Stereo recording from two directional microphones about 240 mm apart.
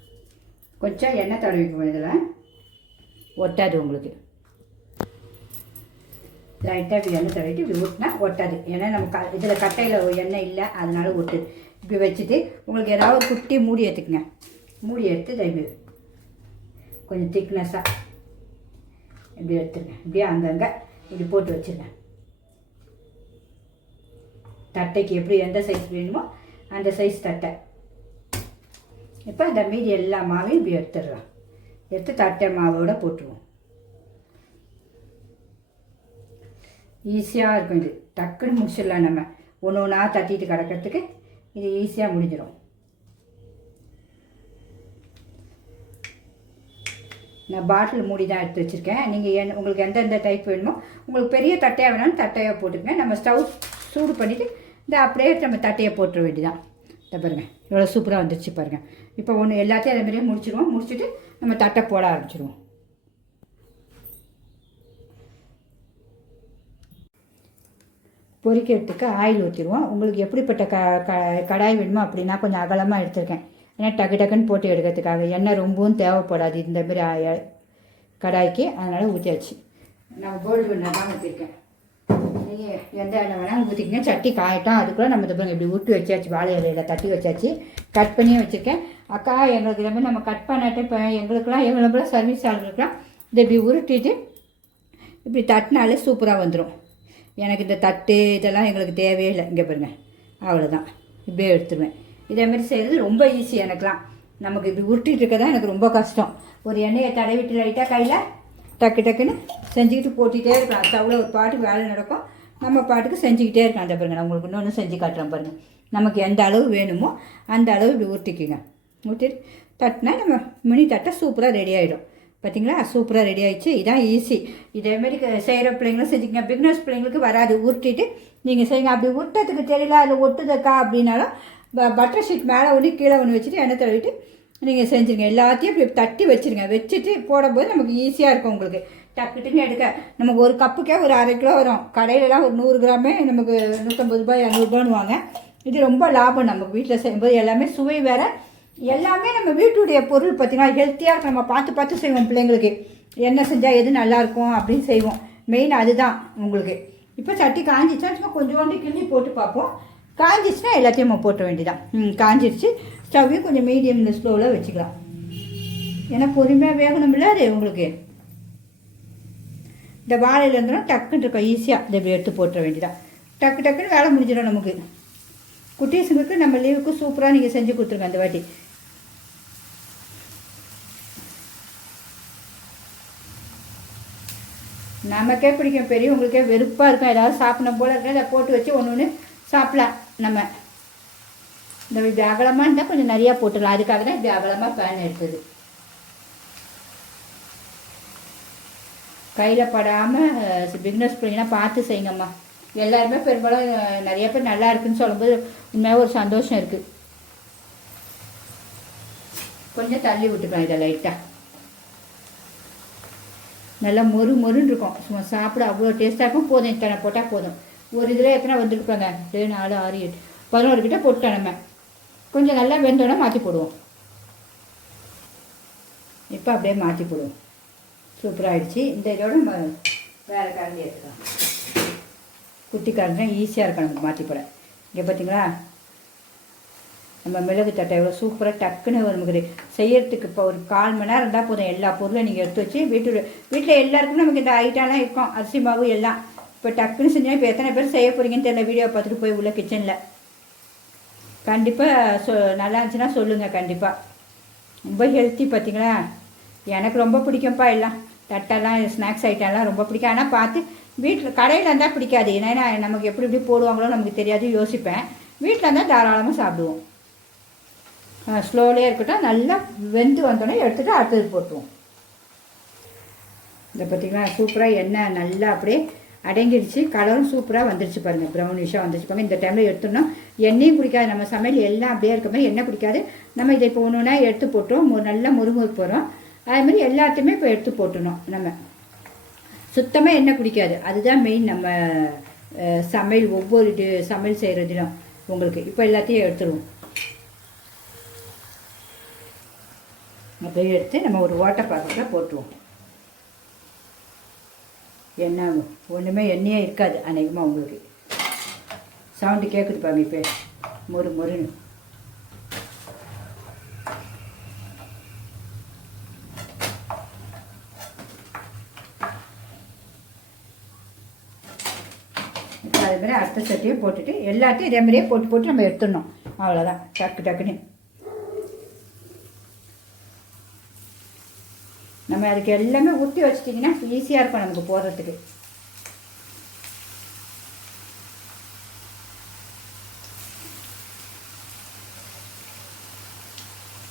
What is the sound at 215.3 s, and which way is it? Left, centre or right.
Speech, left.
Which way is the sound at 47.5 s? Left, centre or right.
Right.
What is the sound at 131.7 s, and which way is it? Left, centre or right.
Speech, right.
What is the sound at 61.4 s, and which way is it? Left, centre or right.
Speech, right.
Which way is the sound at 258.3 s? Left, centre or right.
Left.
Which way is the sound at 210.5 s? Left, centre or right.
Left.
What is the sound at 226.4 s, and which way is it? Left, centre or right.
Speech, left.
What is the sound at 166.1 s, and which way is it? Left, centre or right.
A woman's voice, left.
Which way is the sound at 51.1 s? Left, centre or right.
Right.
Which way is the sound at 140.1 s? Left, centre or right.
Right.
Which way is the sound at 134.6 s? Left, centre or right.
Right.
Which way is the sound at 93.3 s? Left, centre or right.
Right.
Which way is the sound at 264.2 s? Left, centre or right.
Left.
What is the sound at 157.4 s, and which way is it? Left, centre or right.
A woman's voice, left.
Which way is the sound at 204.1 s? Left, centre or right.
Left.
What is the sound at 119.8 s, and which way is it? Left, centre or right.
Speech, right.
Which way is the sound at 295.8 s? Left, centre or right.
Left.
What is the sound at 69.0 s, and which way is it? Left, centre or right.
A woman's voice, left.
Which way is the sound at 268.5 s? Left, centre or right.
Left.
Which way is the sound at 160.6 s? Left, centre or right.
Centre.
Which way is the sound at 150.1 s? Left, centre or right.
Centre.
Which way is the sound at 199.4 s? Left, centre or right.
Left.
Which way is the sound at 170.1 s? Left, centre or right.
Left.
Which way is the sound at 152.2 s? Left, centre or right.
Centre.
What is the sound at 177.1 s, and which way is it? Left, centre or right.
A woman's voice, left.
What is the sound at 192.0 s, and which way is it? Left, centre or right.
Speech, left.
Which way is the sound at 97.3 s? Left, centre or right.
Right.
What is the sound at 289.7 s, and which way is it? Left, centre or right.
Speech, left.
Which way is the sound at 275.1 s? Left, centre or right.
Left.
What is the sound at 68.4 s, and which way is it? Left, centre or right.
A woman's voice, left.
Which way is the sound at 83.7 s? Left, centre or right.
Left.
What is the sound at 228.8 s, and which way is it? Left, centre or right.
Speech, left.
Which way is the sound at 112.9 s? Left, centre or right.
Right.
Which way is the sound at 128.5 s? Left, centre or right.
Right.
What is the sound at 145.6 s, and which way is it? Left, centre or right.
A woman's voice, right.